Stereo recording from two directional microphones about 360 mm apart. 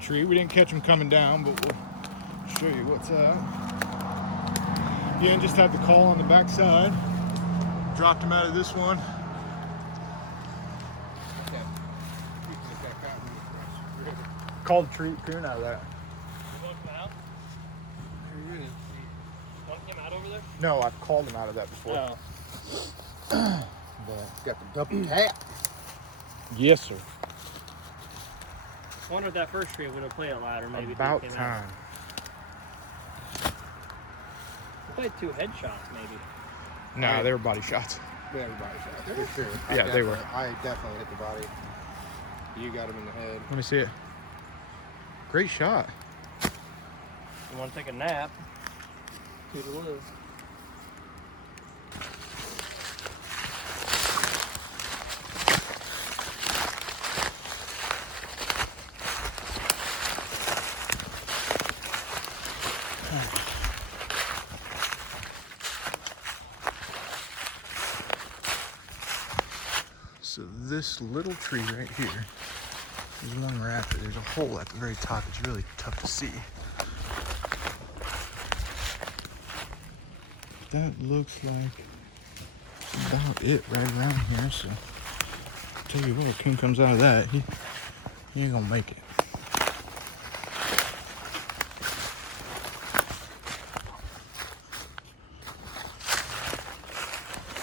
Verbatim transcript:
tree. We didn't catch them coming down, but we'll show you what's up. Again, just had the call on the back side. Dropped them out of this one. Called a tree coon out of that. One come out? There he is. One came out over there? No, I've called him out of that before. Oh. But got the double tap. Yes, sir. I wonder if that first tree would have played it louder, maybe. About time. Out. Played two headshots, maybe. No, nah, they were body shots. They were body shots, for sure. Yeah, they were. I definitely hit the body. You got him in the head. Let me see it. Great shot. You want to take a nap? Toodaloo. So this little tree right here is one we're after. There's a hole at the very top. It's really tough to see. That looks like about it right around here. So I'll tell you what, King comes out of that, he, he ain't gonna make it.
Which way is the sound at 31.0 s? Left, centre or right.
Centre.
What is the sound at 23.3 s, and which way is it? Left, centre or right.
Speech, centre.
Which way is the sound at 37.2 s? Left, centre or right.
Centre.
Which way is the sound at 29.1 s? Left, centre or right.
Right.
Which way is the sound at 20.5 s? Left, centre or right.
Centre.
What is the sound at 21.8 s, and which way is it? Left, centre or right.
Speech, right.